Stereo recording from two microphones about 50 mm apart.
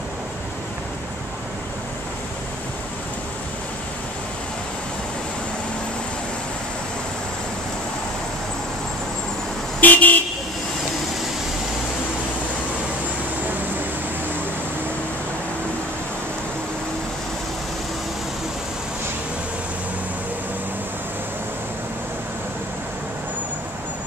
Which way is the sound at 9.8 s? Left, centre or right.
Left.